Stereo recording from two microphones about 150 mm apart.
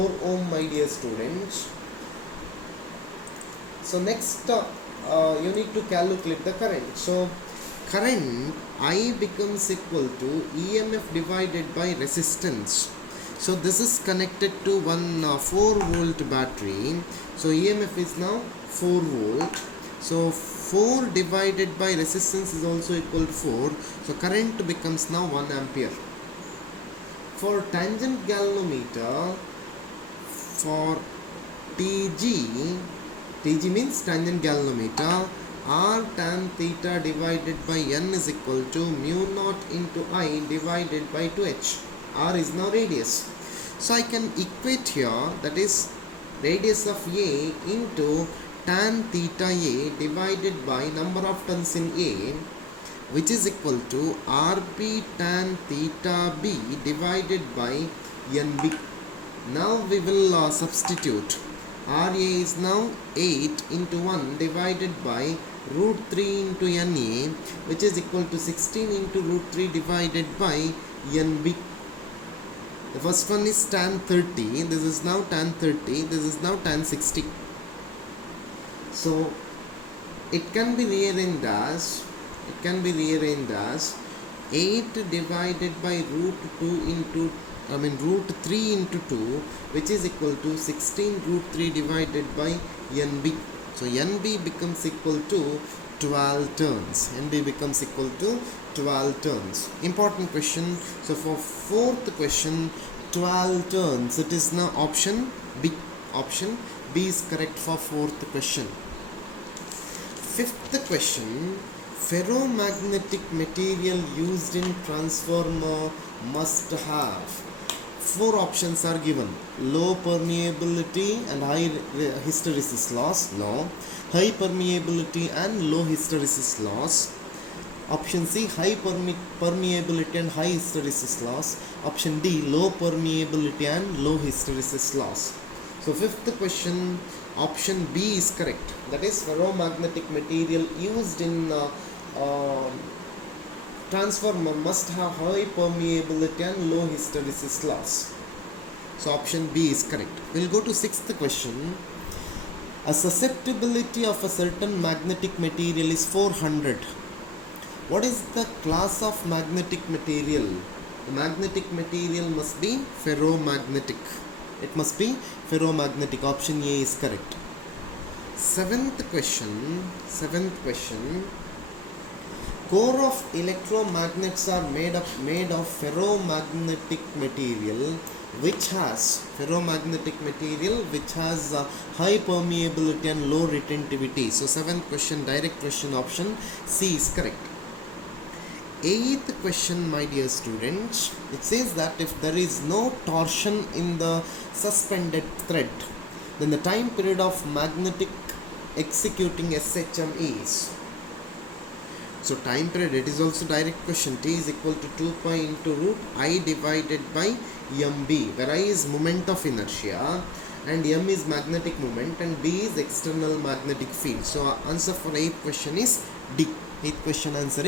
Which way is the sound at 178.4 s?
50° left (ahead or behind).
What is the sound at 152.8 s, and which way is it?
Speech, 50° left (ahead or behind).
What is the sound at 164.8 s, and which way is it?
Speech, 55° left (ahead or behind).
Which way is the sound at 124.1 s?
55° left (ahead or behind).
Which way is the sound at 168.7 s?
80° left.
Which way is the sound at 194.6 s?
50° left (ahead or behind).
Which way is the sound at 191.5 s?
55° left (ahead or behind).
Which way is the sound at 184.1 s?
70° left (ahead or behind).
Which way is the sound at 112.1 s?
65° left (ahead or behind).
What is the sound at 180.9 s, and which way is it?
Speech, 50° left (ahead or behind).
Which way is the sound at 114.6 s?
60° left (ahead or behind).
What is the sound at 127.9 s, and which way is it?
Speech, 55° left (ahead or behind).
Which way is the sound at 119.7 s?
50° left (ahead or behind).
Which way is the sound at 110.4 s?
60° left (ahead or behind).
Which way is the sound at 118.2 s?
70° left (ahead or behind).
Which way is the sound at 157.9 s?
50° left (ahead or behind).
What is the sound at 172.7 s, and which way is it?
Speech, 50° left (ahead or behind).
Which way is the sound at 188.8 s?
75° left (ahead or behind).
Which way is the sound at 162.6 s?
80° left.